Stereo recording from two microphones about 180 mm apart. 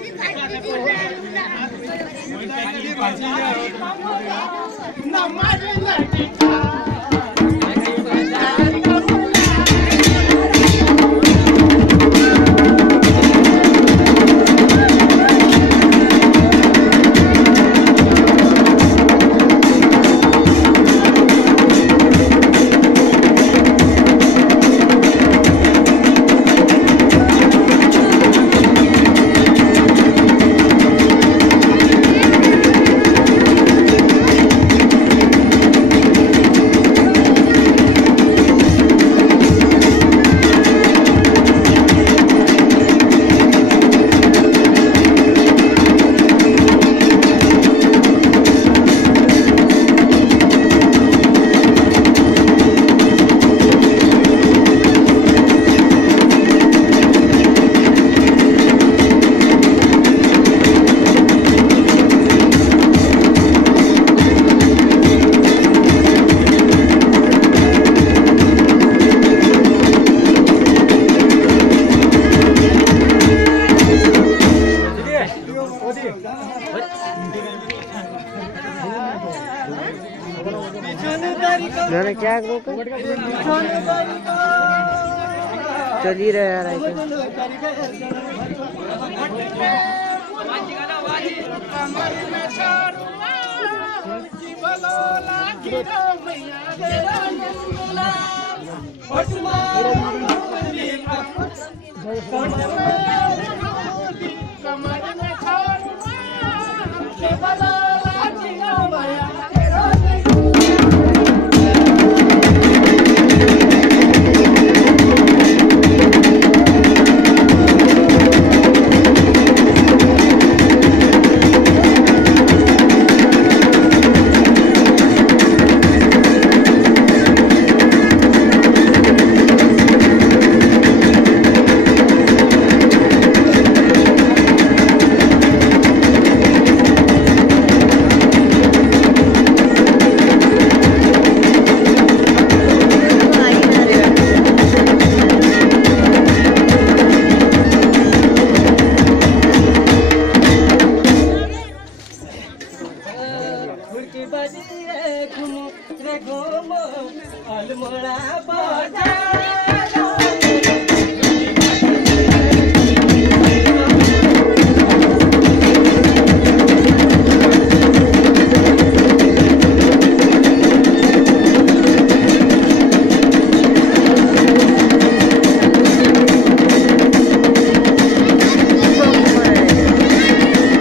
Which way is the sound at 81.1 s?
10° left (ahead or behind).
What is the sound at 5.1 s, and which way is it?
Music, 30° left (ahead or behind).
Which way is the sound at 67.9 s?
40° left (ahead or behind).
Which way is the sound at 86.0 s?
15° right (ahead or behind).